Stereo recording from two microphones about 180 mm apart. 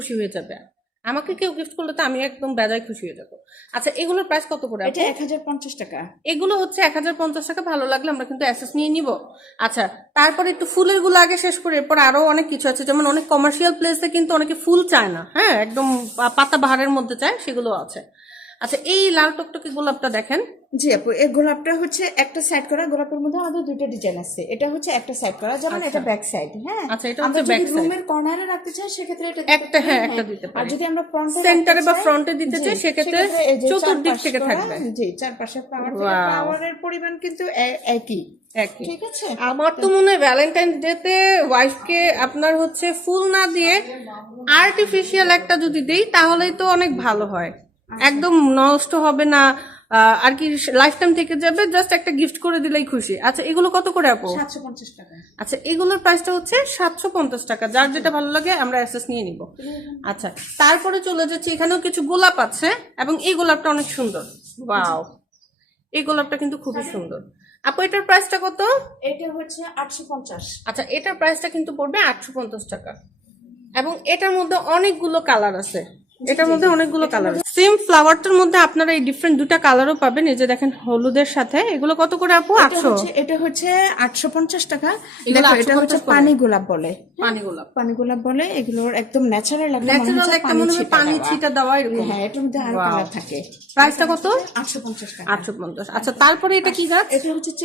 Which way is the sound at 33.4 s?
30° left (ahead or behind).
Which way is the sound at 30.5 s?
30° left (ahead or behind).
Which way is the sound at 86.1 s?
65° left (ahead or behind).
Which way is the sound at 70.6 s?
10° right (ahead or behind).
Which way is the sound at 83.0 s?
40° left (ahead or behind).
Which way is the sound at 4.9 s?
45° left (ahead or behind).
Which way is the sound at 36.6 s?
40° left (ahead or behind).